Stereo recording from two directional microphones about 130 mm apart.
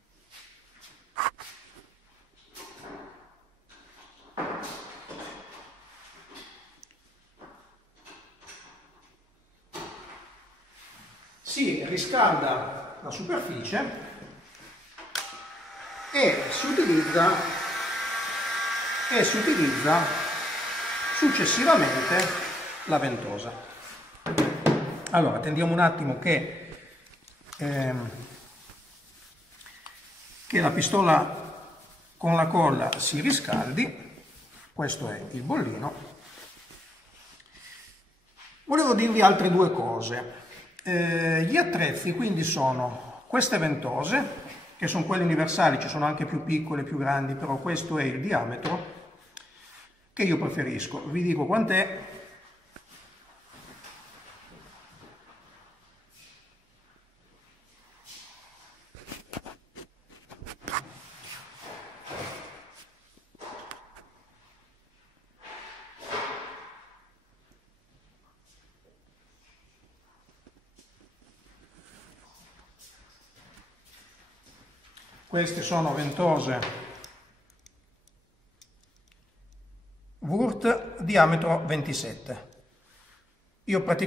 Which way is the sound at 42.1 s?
20° right (ahead or behind).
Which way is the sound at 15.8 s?
Centre (ahead or behind).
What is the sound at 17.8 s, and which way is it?
Hair dryer, centre (ahead or behind).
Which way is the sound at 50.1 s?
10° right (ahead or behind).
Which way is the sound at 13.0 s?
25° right (ahead or behind).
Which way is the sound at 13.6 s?
10° right (ahead or behind).